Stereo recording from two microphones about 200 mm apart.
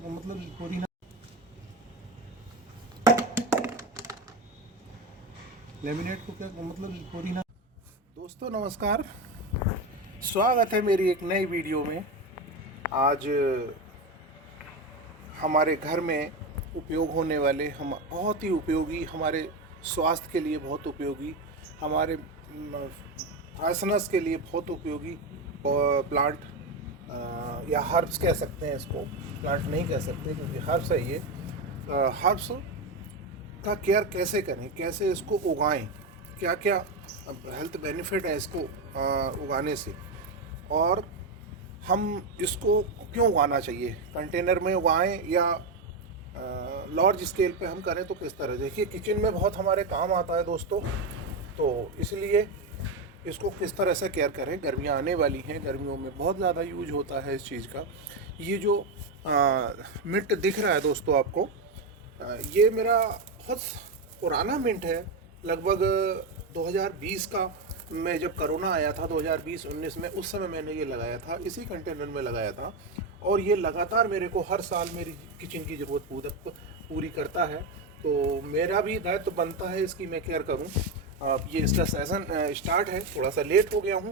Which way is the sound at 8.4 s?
50° right (ahead or behind).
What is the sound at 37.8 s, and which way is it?
Speech, 45° right (ahead or behind).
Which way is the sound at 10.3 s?
45° right (ahead or behind).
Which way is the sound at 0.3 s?
40° right (ahead or behind).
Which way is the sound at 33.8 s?
40° right (ahead or behind).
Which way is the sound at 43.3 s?
45° right (ahead or behind).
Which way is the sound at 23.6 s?
40° right (ahead or behind).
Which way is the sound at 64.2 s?
50° right (ahead or behind).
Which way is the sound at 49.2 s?
40° right (ahead or behind).